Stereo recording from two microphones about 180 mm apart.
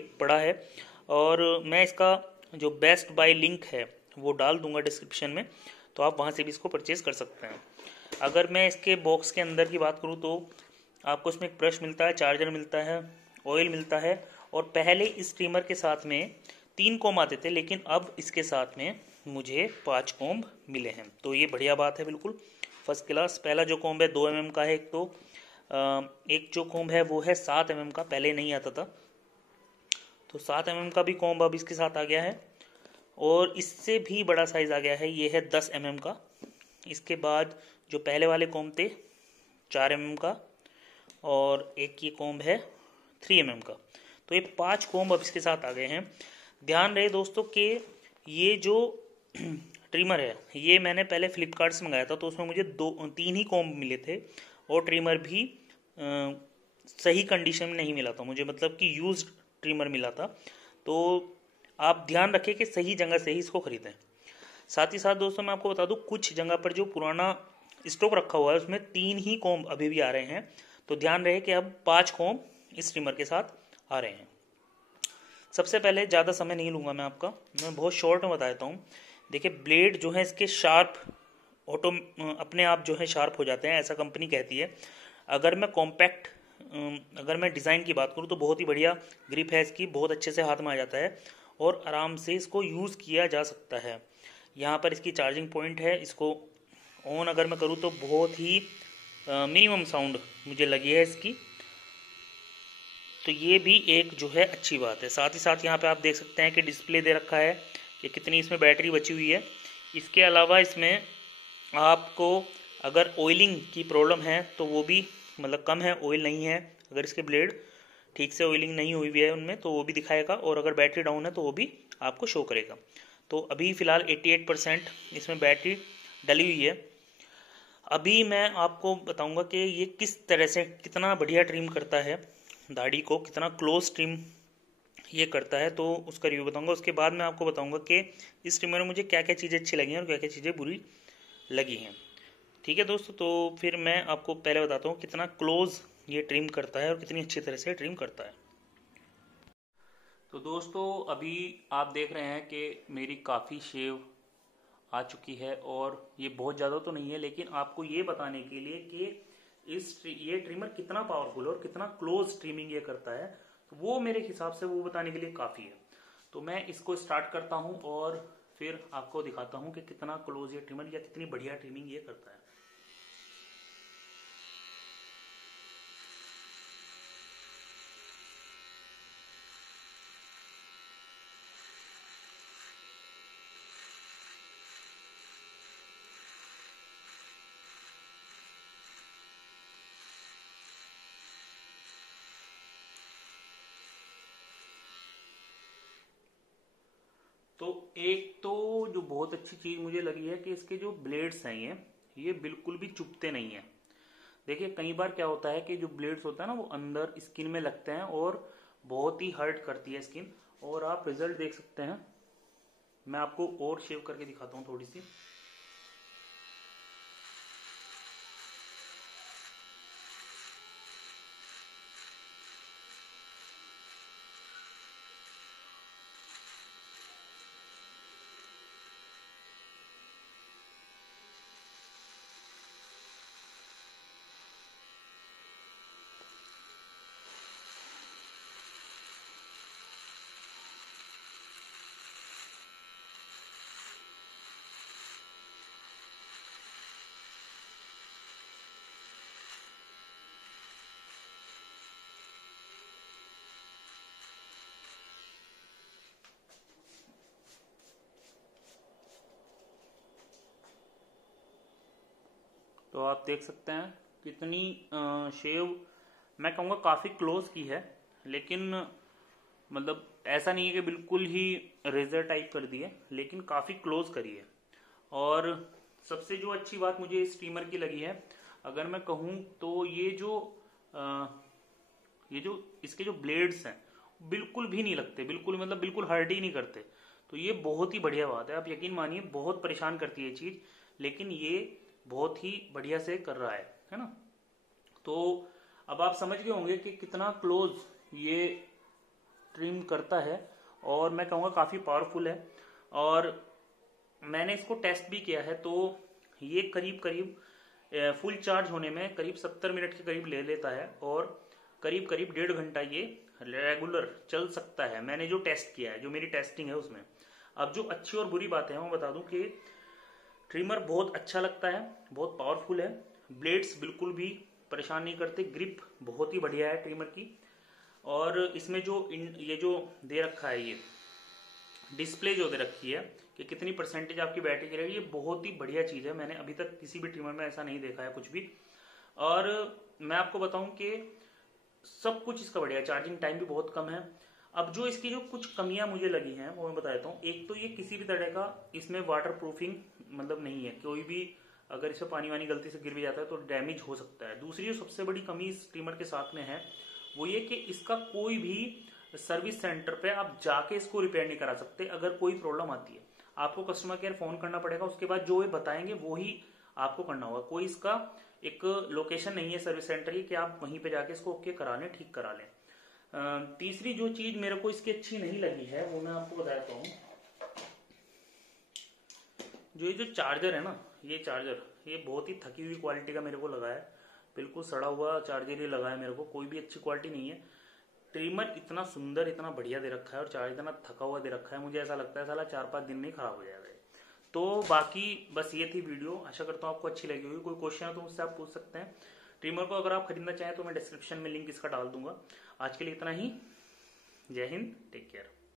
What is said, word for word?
पड़ा है। और मैं इसका जो बेस्ट बाय लिंक है वो डाल दूंगा डिस्क्रिप्शन में, तो आप वहाँ से भी इसको परचेज़ कर सकते हैं। अगर मैं इसके बॉक्स के अंदर की बात करूँ तो आपको इसमें एक ब्रश मिलता है, चार्जर मिलता है, ऑयल मिलता है, और पहले इस ट्रिमर के साथ में तीन कॉम्ब आते थे, लेकिन अब इसके साथ में मुझे पाँच कॉम्ब मिले हैं, तो ये बढ़िया बात है, बिल्कुल फर्स्ट क्लास। पहला जो कॉम्ब है दो एम एम का है, एक तो एक जो कॉम्ब है वो है सात एम एम का, पहले नहीं आता था, तो सात एम एम का भी कॉम्ब अब इसके साथ आ गया है। और इससे भी बड़ा साइज़ आ गया है, ये है दस एम एम का। इसके बाद जो पहले वाले कॉम्ब थे चार एम एम का, और एक ये कॉम्ब है थ्री एम एम का, तो ये पांच कॉम्ब अब इसके साथ आ गए हैं। ध्यान रहे दोस्तों कि ये जो ट्रिमर है ये मैंने पहले फ्लिपकार्ट से मंगाया था, तो उसमें मुझे दो तीन ही कॉम्ब मिले थे, और ट्रिमर भी आ, सही कंडीशन में नहीं मिला था मुझे, मतलब कि यूज्ड ट्रिमर मिला था। तो आप ध्यान रखें कि सही जगह से ही इसको खरीदें। साथ ही साथ दोस्तों मैं आपको बता दूं, कुछ जगह पर जो पुराना स्टॉक रखा हुआ है उसमें तीन ही कॉम्ब अभी भी आ रहे हैं, तो ध्यान रहे कि अब पांच कॉम्ब इस ट्रिमर के साथ आ रहे हैं। सबसे पहले ज़्यादा समय नहीं लूँगा मैं आपका, मैं बहुत शॉर्ट में बता देता हूँ। देखिए ब्लेड जो है इसके शार्प ऑटो अपने आप जो है शार्प हो जाते हैं, ऐसा कंपनी कहती है। अगर मैं कॉम्पैक्ट अगर मैं डिज़ाइन की बात करूँ तो बहुत ही बढ़िया ग्रिप है इसकी, बहुत अच्छे से हाथ में आ जाता है और आराम से इसको यूज़ किया जा सकता है। यहाँ पर इसकी चार्जिंग पॉइंट है, इसको ऑन अगर मैं करूँ तो बहुत ही मिनिमम साउंड मुझे लगी है इसकी, तो ये भी एक जो है अच्छी बात है। साथ ही साथ यहाँ पे आप देख सकते हैं कि डिस्प्ले दे रखा है कि कितनी इसमें बैटरी बची हुई है। इसके अलावा इसमें आपको अगर ऑयलिंग की प्रॉब्लम है तो वो भी मतलब कम है, ऑयल नहीं है, अगर इसके ब्लेड ठीक से ऑयलिंग नहीं हुई हुई है उनमें तो वो भी दिखाएगा, और अगर बैटरी डाउन है तो वो भी आपको शो करेगा। तो अभी फ़िलहाल अट्ठासी परसेंट इसमें बैटरी डली हुई है। अभी मैं आपको बताऊंगा कि ये किस तरह से कितना बढ़िया ट्रिम करता है दाढ़ी को, कितना क्लोज ट्रिम ये करता है, तो उसका रिव्यू बताऊंगा। उसके बाद मैं आपको बताऊंगा कि इस ट्रिमर में मुझे क्या क्या चीज़ें अच्छी लगी हैं और क्या क्या चीज़ें बुरी लगी हैं। ठीक है दोस्तों, तो फिर मैं आपको पहले बताता हूँ कितना क्लोज ये ट्रिम करता है और कितनी अच्छी तरह से ट्रिम करता है। तो दोस्तों अभी आप देख रहे हैं कि मेरी काफ़ी शेव आ चुकी है, और ये बहुत ज़्यादा तो नहीं है, लेकिन आपको ये बताने के लिए कि इस ये ट्रिमर कितना पावरफुल है और कितना क्लोज ट्रिमिंग ये करता है, तो वो मेरे हिसाब से वो बताने के लिए काफ़ी है। तो मैं इसको स्टार्ट करता हूँ और फिर आपको दिखाता हूँ कि कितना क्लोज ये ट्रिमर या कितनी बढ़िया ट्रिमिंग ये करता है। तो एक तो जो बहुत अच्छी चीज़ मुझे लगी है कि इसके जो ब्लेड्स हैं ये ये बिल्कुल भी चुभते नहीं हैं। देखिए कई बार क्या होता है कि जो ब्लेड्स होता है ना वो अंदर स्किन में लगते हैं और बहुत ही हर्ट करती है स्किन, और आप रिजल्ट देख सकते हैं मैं आपको और शेव करके दिखाता हूं थोड़ी सी। तो आप देख सकते हैं कितनी शेव मैं कहूँगा काफ़ी क्लोज की है, लेकिन मतलब ऐसा नहीं है कि बिल्कुल ही रेजर टाइप कर दी है, लेकिन काफ़ी क्लोज करी है। और सबसे जो अच्छी बात मुझे इस स्टीमर की लगी है, अगर मैं कहूँ तो ये जो आ, ये जो इसके जो ब्लेड्स हैं बिल्कुल भी नहीं लगते, बिल्कुल मतलब बिल्कुल हर्ट ही नहीं करते। तो ये बहुत ही बढ़िया बात है। आप यकीन मानिए बहुत परेशान करती है ये चीज़, लेकिन ये बहुत ही बढ़िया से कर रहा है है ना। तो अब आप समझ गए होंगे कि कितना क्लोज ये ट्रिम करता है, और मैं कहूँगा काफ़ी पावरफुल है। और मैंने इसको टेस्ट भी किया है, तो ये करीब करीब फुल चार्ज होने में करीब सत्तर मिनट के करीब ले लेता है, और करीब करीब डेढ़ घंटा ये रेगुलर चल सकता है। मैंने जो टेस्ट किया है, जो मेरी टेस्टिंग है उसमें। अब जो अच्छी और बुरी बातें हैं वो बता दूं कि ट्रिमर बहुत अच्छा लगता है, बहुत पावरफुल है, ब्लेड्स बिल्कुल भी परेशान नहीं करते, ग्रिप बहुत ही बढ़िया है ट्रिमर की। और इसमें जो ये जो दे रखा है, ये डिस्प्ले जो दे रखी है कि कितनी परसेंटेज आपकी बैटरी की रहेगी, ये बहुत ही बढ़िया चीज़ है। मैंने अभी तक किसी भी ट्रिमर में ऐसा नहीं देखा है कुछ भी। और मैं आपको बताऊं कि सब कुछ इसका बढ़िया है, चार्जिंग टाइम भी बहुत कम है। अब जो इसकी जो कुछ कमियां मुझे लगी हैं वो मैं बता देता हूँ। एक तो ये किसी भी तरह का इसमें वाटर प्रूफिंग मतलब नहीं है, कोई भी अगर इसमें पानी वानी गलती से गिर भी जाता है तो डैमेज हो सकता है। दूसरी जो सबसे बड़ी कमी इस ट्रिमर के साथ में है वो ये कि इसका कोई भी सर्विस सेंटर पे आप जाके इसको रिपेयर नहीं करा सकते। अगर कोई प्रॉब्लम आती है आपको कस्टमर केयर फोन करना पड़ेगा, उसके बाद जो वे बताएंगे वो ही आपको करना होगा। कोई इसका एक लोकेशन नहीं है सर्विस सेंटर की कि आप वहीं पे जाके इसको ओके करा लें, ठीक करा लें। तीसरी जो चीज मेरे को इसकी अच्छी नहीं लगी है वो मैं आपको बताता हूँ। जो ये जो चार्जर है ना, ये चार्जर ये बहुत ही थकी हुई क्वालिटी का मेरे को लगा है, बिल्कुल सड़ा हुआ चार्जर ही लगा है मेरे को, कोई भी अच्छी क्वालिटी नहीं है। ट्रिमर इतना सुंदर इतना बढ़िया दे रखा है और चार्जर इतना थका हुआ दे रखा है, मुझे ऐसा लगता है साला चार पांच दिन में खराब हो जाएगा। तो बाकी बस ये थी वीडियो, आशा करता हूँ आपको अच्छी लगी होगी। कोई क्वेश्चन है तो मुझसे आप पूछ सकते हैं। ट्रिमर को अगर आप खरीदना चाहें तो मैं डिस्क्रिप्शन में लिंक इसका डाल दूंगा। आज के लिए इतना ही, जय हिंद, टेक केयर।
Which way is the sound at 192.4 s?
Centre (ahead or behind).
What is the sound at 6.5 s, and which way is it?
Speech, 15° right (ahead or behind).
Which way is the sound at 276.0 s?
10° left (ahead or behind).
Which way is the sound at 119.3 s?
5° left (ahead or behind).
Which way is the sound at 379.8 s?
15° left (ahead or behind).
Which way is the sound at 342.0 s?
10° right (ahead or behind).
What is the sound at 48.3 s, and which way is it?
A man's voice, centre (ahead or behind).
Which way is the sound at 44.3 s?
10° right (ahead or behind).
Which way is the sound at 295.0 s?
5° right (ahead or behind).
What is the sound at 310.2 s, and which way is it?
A man's voice, centre (ahead or behind).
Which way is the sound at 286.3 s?
5° right (ahead or behind).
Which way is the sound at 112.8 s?
Centre (ahead or behind).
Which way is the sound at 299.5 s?
20° right (ahead or behind).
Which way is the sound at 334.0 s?
5° right (ahead or behind).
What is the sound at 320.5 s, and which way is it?
A man's voice, centre (ahead or behind).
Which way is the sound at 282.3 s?
5° right (ahead or behind).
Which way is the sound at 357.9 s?
10° right (ahead or behind).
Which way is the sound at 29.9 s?
Centre (ahead or behind).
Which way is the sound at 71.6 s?
Centre (ahead or behind).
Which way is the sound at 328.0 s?
Centre (ahead or behind).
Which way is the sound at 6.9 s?
Centre (ahead or behind).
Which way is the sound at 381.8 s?
10° right (ahead or behind).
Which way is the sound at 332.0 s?
Centre (ahead or behind).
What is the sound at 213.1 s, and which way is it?
Speech, 15° right (ahead or behind).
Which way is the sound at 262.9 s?
15° right (ahead or behind).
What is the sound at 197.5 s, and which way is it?
Speech, 10° left (ahead or behind).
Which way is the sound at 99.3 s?
5° right (ahead or behind).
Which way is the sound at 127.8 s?
5° right (ahead or behind).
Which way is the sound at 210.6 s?
15° right (ahead or behind).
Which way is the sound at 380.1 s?
5° right (ahead or behind).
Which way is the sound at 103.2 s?
Centre (ahead or behind).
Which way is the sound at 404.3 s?
5° right (ahead or behind).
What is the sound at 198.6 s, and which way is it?
Speech, 10° right (ahead or behind).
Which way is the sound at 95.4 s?
5° left (ahead or behind).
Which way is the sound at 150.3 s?
5° right (ahead or behind).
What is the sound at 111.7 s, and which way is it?
Mantra, centre (ahead or behind).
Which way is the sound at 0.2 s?
5° left (ahead or behind).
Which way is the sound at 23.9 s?
Centre (ahead or behind).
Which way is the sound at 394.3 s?
5° left (ahead or behind).